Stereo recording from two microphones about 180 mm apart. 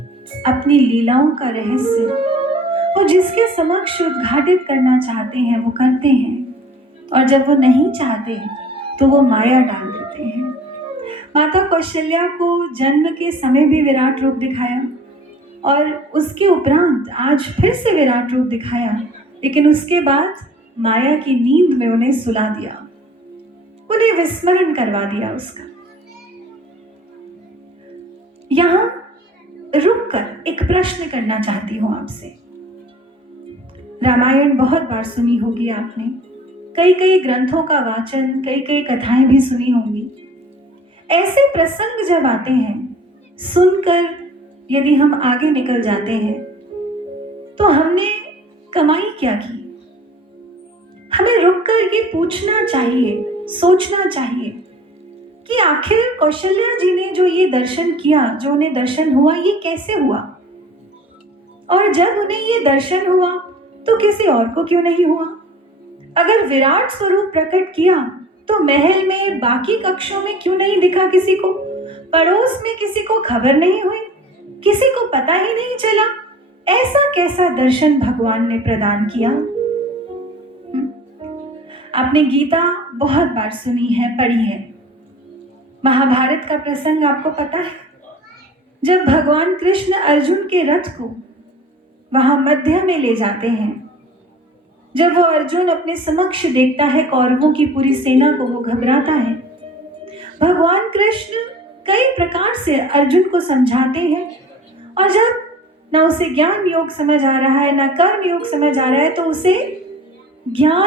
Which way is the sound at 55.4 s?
30° right (ahead or behind).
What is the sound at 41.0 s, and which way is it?
A woman's voice, 30° right (ahead or behind).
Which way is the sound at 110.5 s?
30° right (ahead or behind).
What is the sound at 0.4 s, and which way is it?
Speech, 30° right (ahead or behind).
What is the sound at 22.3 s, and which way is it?
A woman's voice, 30° right (ahead or behind).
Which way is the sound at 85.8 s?
30° right (ahead or behind).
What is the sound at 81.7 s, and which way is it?
A woman's voice, 30° right (ahead or behind).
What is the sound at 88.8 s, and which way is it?
A woman's voice, 30° right (ahead or behind).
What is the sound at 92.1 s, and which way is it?
A woman's voice, 30° right (ahead or behind).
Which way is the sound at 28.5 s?
30° right (ahead or behind).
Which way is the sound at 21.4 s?
30° right (ahead or behind).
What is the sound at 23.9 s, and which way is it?
A woman's voice, 30° right (ahead or behind).